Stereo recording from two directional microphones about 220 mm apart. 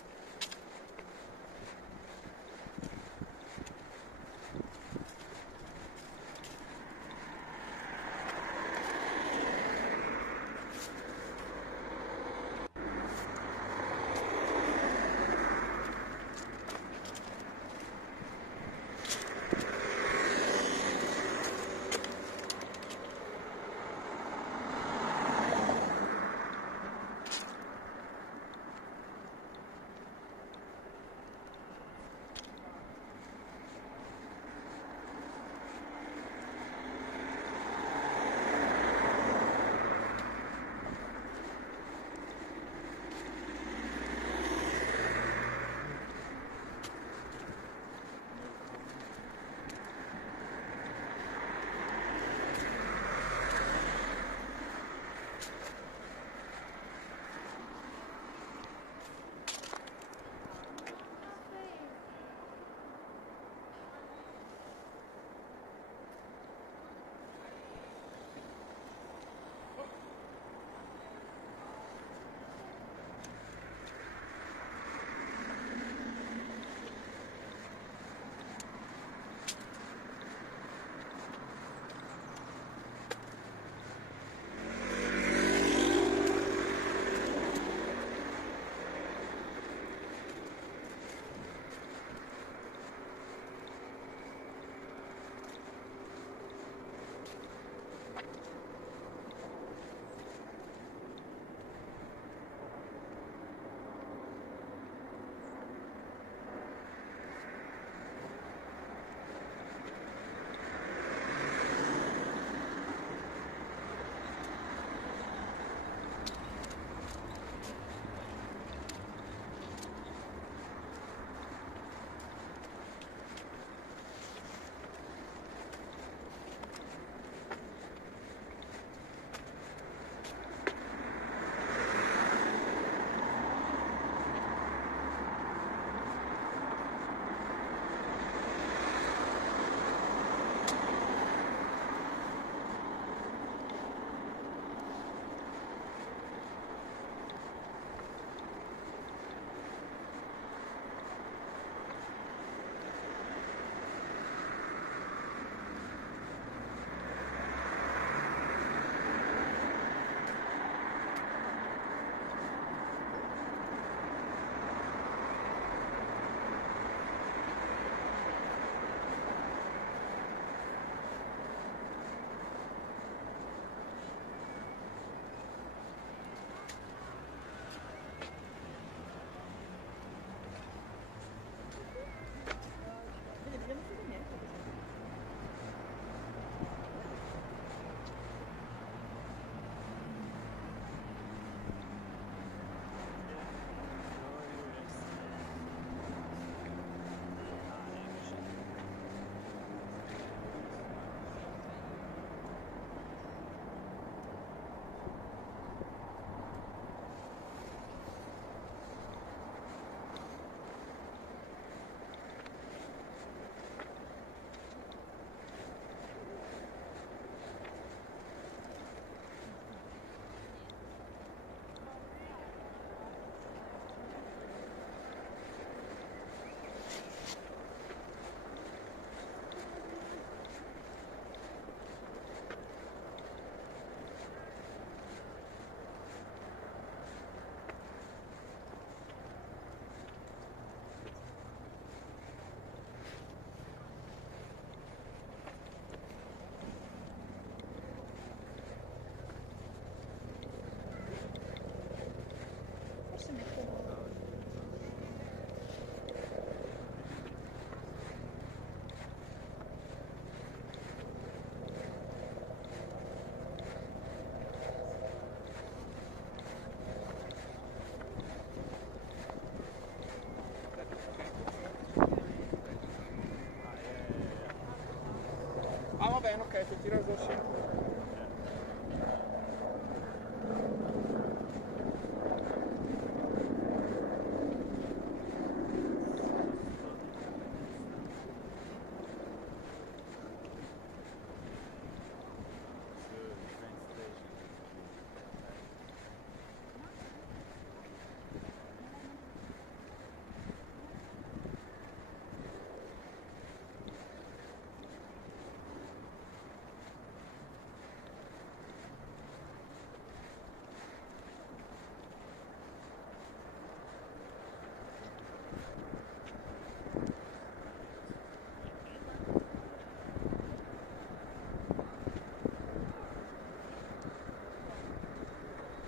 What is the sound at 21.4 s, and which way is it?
Vehicle, 10° left (ahead or behind).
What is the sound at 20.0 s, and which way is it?
Vehicle, 50° right (ahead or behind).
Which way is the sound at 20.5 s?
30° right (ahead or behind).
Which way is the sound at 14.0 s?
30° right (ahead or behind).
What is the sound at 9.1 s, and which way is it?
Train, 30° right (ahead or behind).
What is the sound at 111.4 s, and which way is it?
Vehicle, 50° right (ahead or behind).